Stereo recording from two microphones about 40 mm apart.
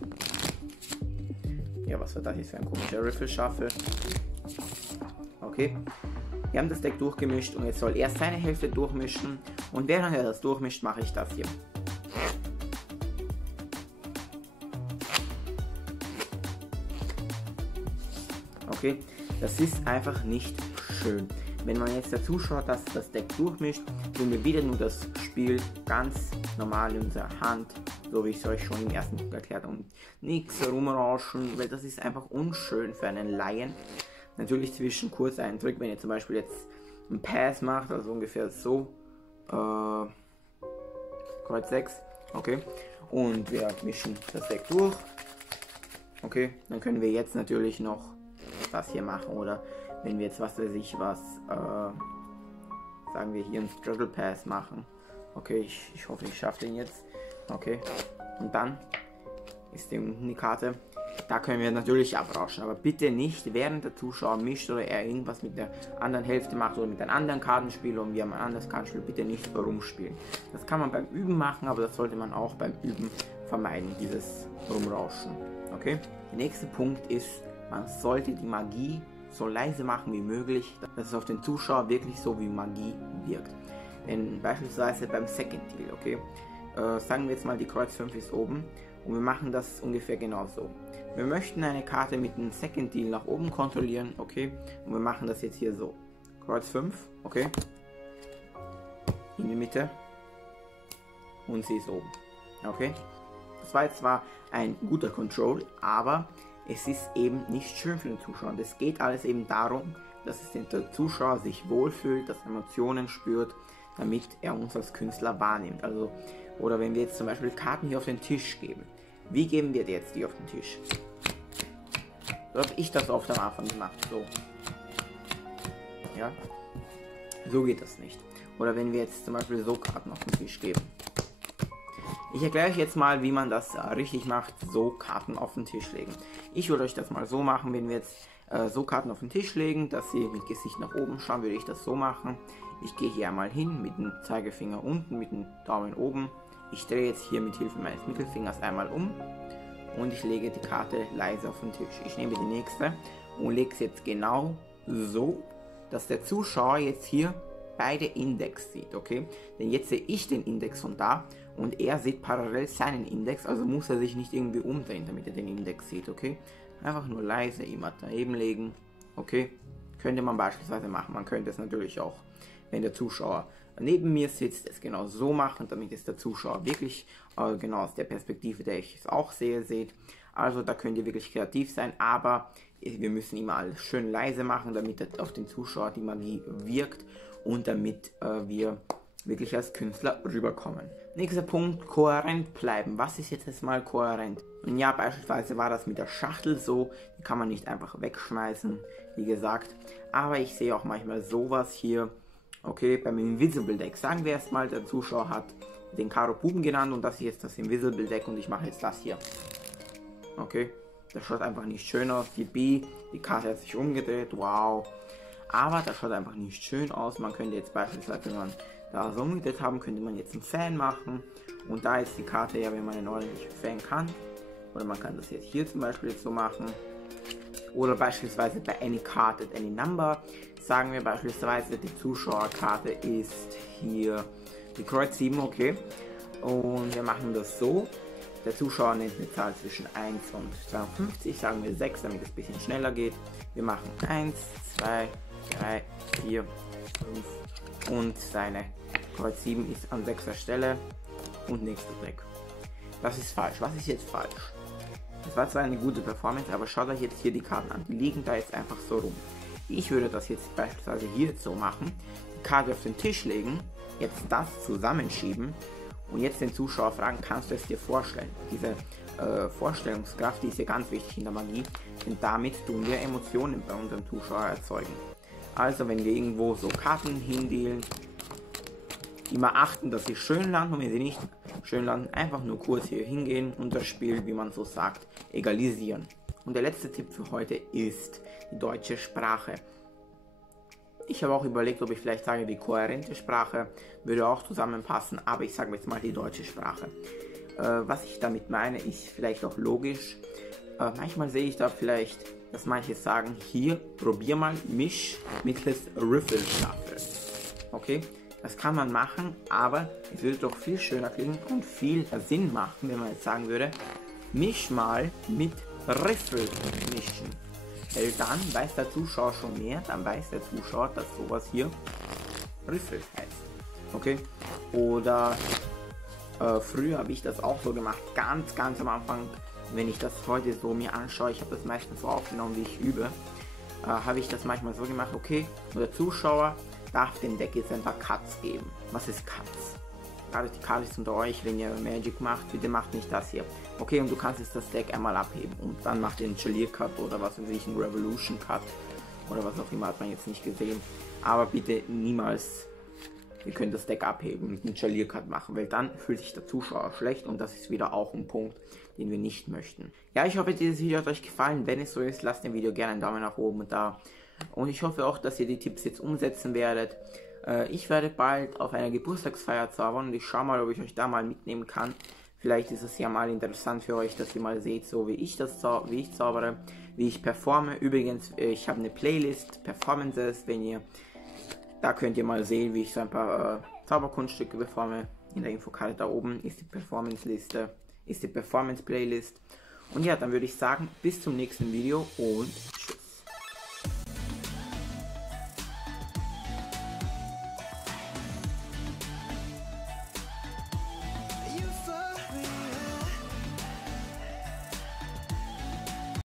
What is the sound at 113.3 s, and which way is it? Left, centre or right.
Speech, right.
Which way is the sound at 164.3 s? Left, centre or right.
Centre.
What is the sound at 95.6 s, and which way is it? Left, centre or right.
Speech, right.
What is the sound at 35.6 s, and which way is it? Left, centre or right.
Speech, centre.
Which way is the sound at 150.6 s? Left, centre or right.
Centre.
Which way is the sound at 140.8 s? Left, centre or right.
Right.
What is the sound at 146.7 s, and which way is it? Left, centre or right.
Speech, centre.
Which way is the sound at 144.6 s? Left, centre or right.
Centre.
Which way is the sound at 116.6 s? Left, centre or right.
Centre.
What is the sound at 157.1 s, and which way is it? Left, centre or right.
Music, right.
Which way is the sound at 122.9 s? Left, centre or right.
Right.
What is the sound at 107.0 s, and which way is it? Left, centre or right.
Speech, centre.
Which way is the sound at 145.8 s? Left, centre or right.
Centre.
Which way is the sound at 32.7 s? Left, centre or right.
Centre.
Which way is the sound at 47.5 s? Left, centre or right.
Right.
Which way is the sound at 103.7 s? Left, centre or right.
Right.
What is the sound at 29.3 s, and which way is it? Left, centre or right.
Speech, centre.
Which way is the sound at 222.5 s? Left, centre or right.
Centre.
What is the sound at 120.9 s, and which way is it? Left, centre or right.
Chopping, right.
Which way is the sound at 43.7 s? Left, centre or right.
Left.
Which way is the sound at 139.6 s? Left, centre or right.
Centre.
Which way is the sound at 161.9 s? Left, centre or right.
Centre.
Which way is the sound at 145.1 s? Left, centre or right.
Centre.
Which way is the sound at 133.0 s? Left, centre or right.
Centre.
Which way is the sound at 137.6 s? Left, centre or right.
Centre.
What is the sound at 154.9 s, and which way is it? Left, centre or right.
Speech, right.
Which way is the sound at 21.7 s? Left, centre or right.
Centre.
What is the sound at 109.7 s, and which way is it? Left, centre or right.
Speech, centre.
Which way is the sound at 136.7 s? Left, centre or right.
Right.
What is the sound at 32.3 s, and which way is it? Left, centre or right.
Speech, centre.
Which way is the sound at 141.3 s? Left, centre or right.
Right.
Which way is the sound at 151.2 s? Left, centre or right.
Centre.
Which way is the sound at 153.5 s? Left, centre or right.
Centre.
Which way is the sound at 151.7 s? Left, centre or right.
Centre.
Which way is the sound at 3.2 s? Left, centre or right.
Right.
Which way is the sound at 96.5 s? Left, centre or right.
Right.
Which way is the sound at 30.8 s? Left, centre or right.
Right.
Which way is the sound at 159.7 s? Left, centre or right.
Right.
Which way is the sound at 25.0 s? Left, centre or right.
Centre.